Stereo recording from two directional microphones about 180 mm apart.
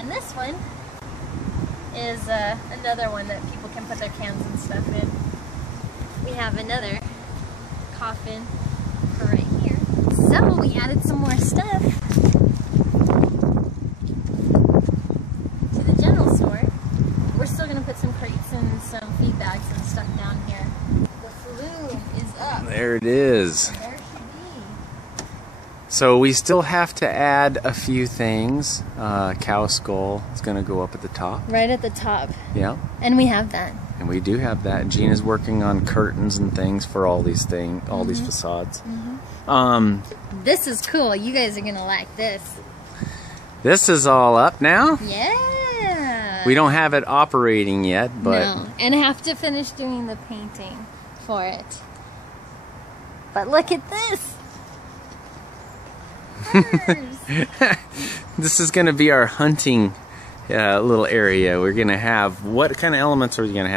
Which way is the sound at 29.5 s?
20° left (ahead or behind).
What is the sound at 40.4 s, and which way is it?
Speech, 55° left (ahead or behind).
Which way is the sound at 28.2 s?
60° left (ahead or behind).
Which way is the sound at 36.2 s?
25° left (ahead or behind).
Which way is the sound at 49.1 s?
25° left (ahead or behind).